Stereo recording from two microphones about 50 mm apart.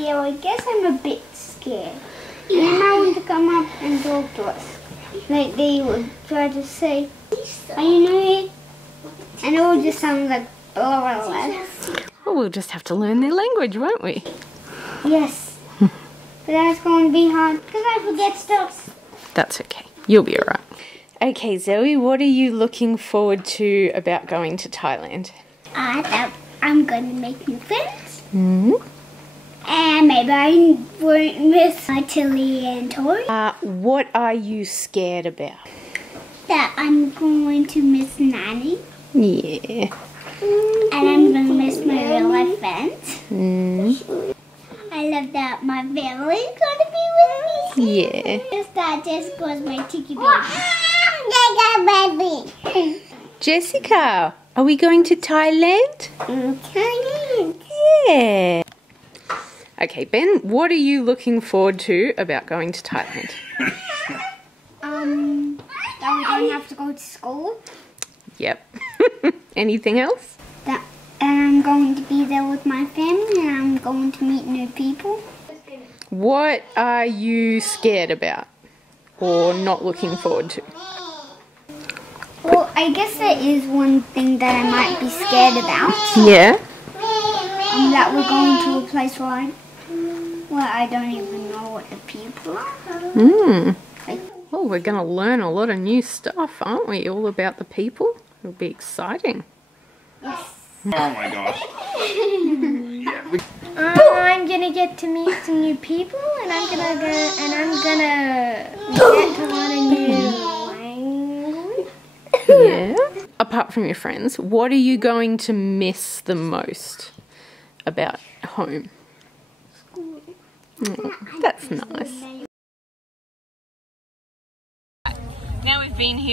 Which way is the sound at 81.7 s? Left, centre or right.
Centre.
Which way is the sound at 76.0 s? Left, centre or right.
Centre.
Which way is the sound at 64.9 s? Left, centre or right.
Centre.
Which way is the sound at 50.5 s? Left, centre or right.
Centre.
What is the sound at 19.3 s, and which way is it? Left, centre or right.
Speech, centre.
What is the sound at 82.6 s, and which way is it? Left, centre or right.
A child's voice, centre.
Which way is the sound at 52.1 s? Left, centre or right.
Centre.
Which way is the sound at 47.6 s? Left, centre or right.
Centre.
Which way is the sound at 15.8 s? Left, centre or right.
Centre.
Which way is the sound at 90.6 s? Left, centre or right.
Centre.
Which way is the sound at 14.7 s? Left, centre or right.
Centre.